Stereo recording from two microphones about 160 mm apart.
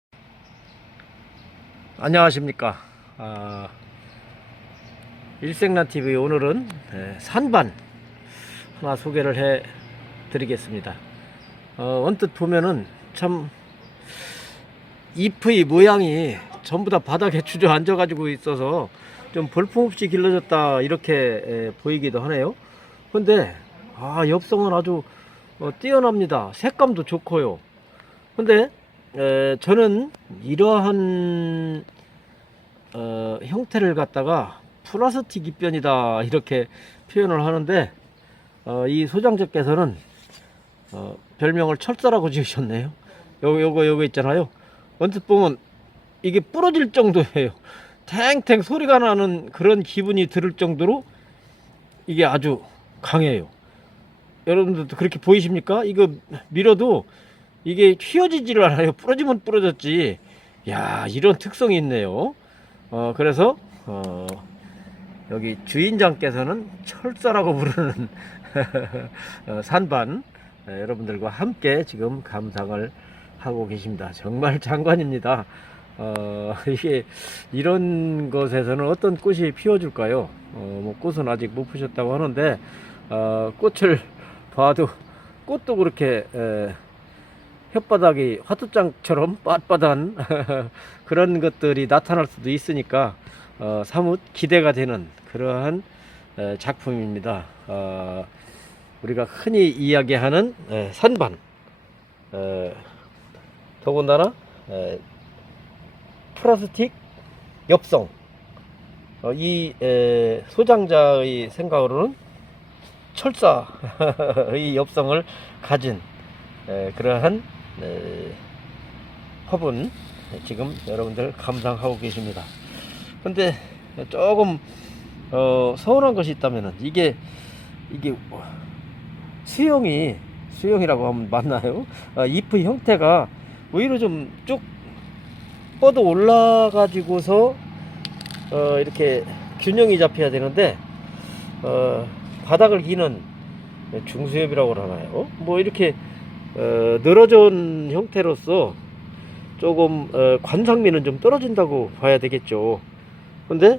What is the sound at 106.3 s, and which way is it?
Speech, 10° right (ahead or behind).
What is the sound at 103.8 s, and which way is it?
Speech, 10° right (ahead or behind).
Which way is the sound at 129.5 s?
15° left (ahead or behind).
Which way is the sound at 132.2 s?
15° left (ahead or behind).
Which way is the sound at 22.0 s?
15° right (ahead or behind).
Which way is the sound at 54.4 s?
5° right (ahead or behind).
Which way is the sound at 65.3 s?
15° right (ahead or behind).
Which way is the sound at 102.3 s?
15° right (ahead or behind).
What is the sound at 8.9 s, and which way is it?
Speech, 15° right (ahead or behind).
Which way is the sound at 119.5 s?
10° right (ahead or behind).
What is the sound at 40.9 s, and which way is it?
Speech, 5° right (ahead or behind).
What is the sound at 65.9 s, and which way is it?
Speech, 15° right (ahead or behind).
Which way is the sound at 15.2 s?
Centre (ahead or behind).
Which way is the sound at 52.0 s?
5° right (ahead or behind).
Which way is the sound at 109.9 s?
10° right (ahead or behind).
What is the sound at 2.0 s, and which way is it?
Speech, 10° right (ahead or behind).